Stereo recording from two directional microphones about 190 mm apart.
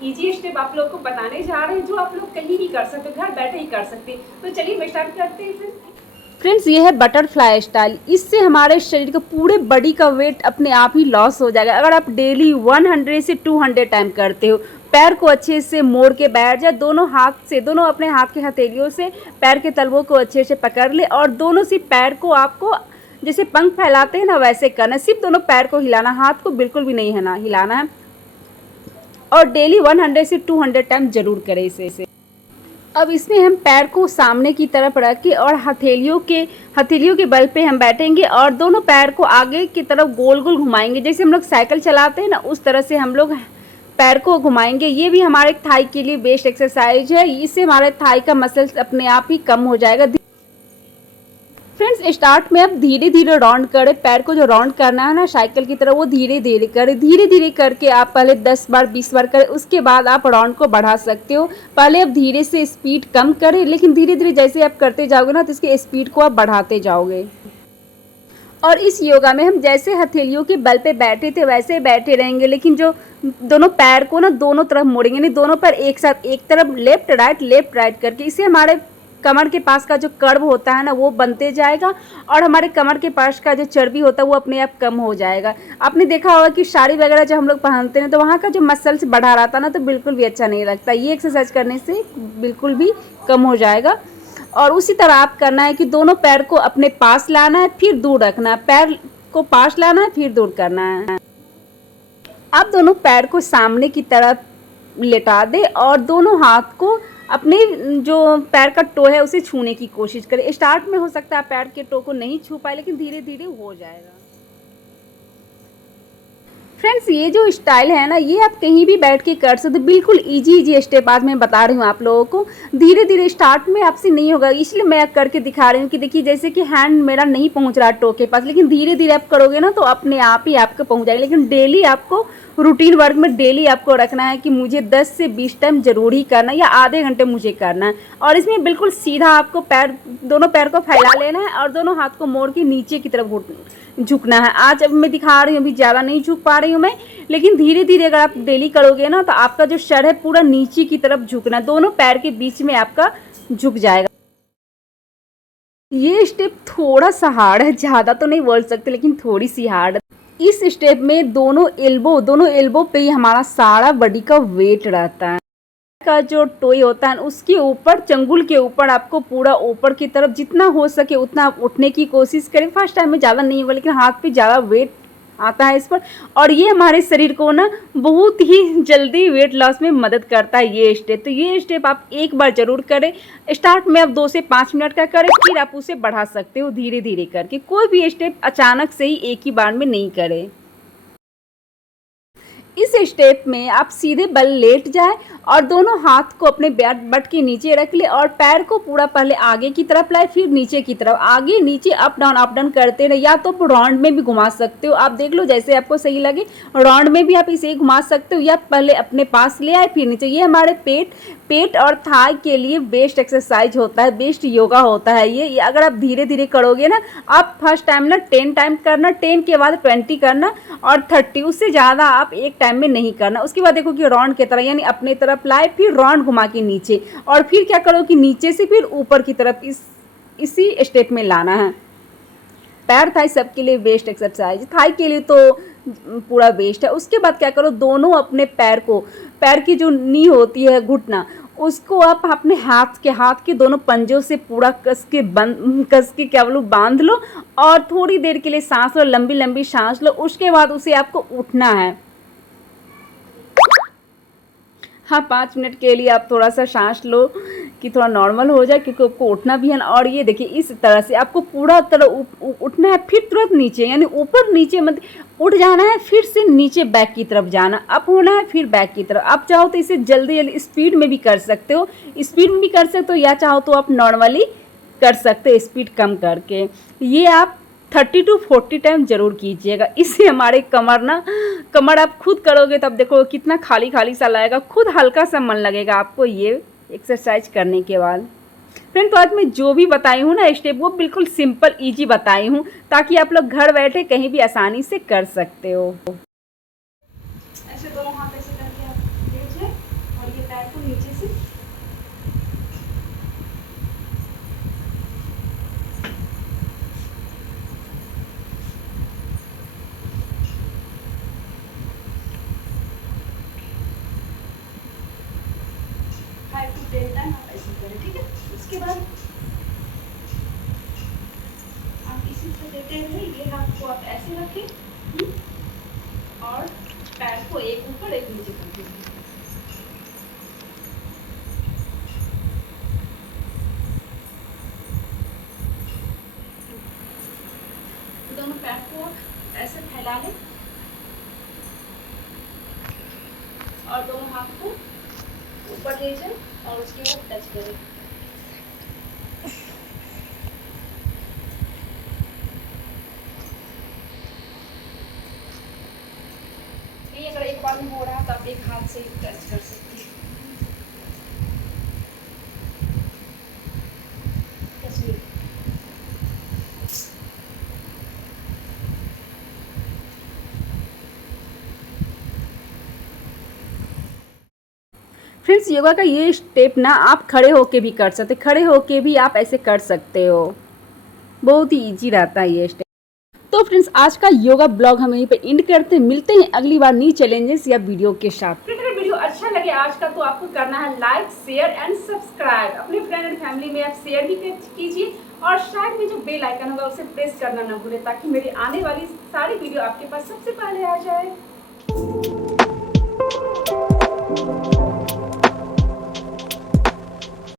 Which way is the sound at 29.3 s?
15° left (ahead or behind).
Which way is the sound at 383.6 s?
30° left (ahead or behind).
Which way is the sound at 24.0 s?
15° left (ahead or behind).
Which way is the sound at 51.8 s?
25° left (ahead or behind).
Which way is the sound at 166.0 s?
10° left (ahead or behind).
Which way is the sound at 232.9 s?
15° left (ahead or behind).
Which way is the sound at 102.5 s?
15° left (ahead or behind).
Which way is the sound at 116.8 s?
15° left (ahead or behind).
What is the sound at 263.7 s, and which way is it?
A woman's voice, 15° left (ahead or behind).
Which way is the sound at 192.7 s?
25° left (ahead or behind).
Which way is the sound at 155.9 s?
15° left (ahead or behind).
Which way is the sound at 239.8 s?
15° left (ahead or behind).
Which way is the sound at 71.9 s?
15° left (ahead or behind).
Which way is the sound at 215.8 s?
15° left (ahead or behind).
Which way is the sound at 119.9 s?
20° left (ahead or behind).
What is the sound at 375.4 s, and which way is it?
A woman's voice, 20° left (ahead or behind).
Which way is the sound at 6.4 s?
25° left (ahead or behind).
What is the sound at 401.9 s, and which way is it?
Music, centre (ahead or behind).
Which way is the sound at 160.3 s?
25° left (ahead or behind).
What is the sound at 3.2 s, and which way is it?
A woman's voice, 5° right (ahead or behind).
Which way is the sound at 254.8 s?
20° left (ahead or behind).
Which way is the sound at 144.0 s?
15° left (ahead or behind).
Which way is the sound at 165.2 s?
10° left (ahead or behind).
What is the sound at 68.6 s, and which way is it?
A woman's voice, 20° left (ahead or behind).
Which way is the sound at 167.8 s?
15° left (ahead or behind).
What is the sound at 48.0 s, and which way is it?
Speech, 25° left (ahead or behind).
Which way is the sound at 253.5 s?
45° left (ahead or behind).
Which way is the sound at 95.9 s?
20° left (ahead or behind).